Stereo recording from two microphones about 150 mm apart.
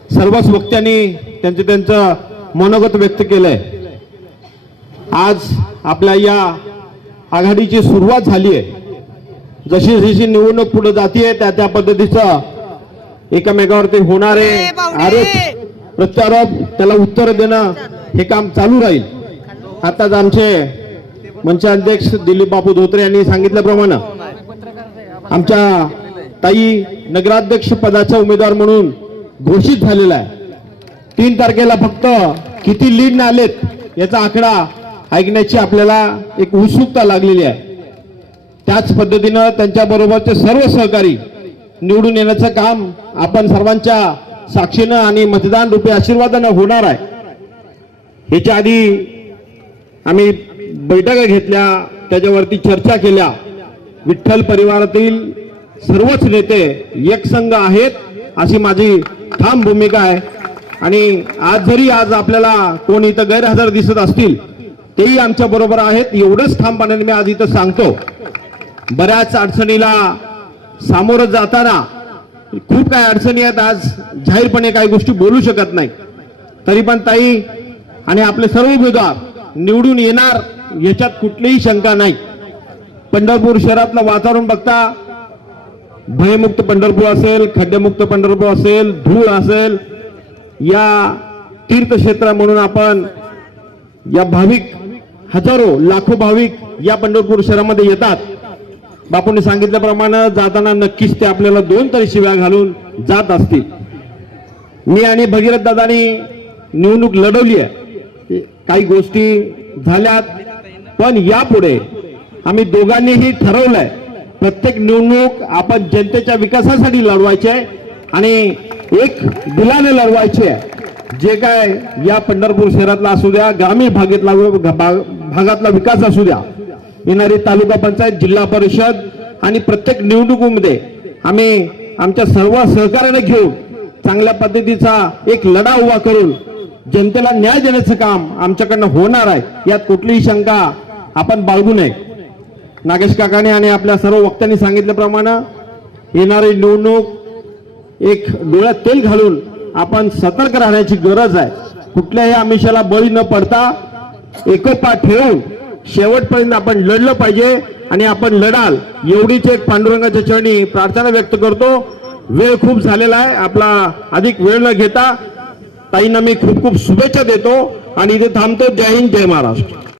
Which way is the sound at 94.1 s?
40° left (ahead or behind).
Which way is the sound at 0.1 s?
25° left (ahead or behind).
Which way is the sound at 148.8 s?
35° left (ahead or behind).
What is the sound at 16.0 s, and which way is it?
A man's voice, 40° left (ahead or behind).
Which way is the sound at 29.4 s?
40° left (ahead or behind).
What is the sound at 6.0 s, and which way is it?
A man's voice, 40° left (ahead or behind).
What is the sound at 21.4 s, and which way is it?
A man's voice, 30° left (ahead or behind).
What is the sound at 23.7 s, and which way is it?
A man's voice, 40° left (ahead or behind).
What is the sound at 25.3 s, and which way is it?
A man's voice, 35° left (ahead or behind).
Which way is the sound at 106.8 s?
40° left (ahead or behind).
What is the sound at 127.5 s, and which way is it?
A man's voice, 40° left (ahead or behind).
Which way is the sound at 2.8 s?
35° left (ahead or behind).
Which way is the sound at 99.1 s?
40° left (ahead or behind).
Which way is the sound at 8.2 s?
40° left (ahead or behind).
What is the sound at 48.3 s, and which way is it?
A man's voice, 45° left (ahead or behind).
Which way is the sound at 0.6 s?
25° left (ahead or behind).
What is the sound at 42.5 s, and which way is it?
A man's voice, 40° left (ahead or behind).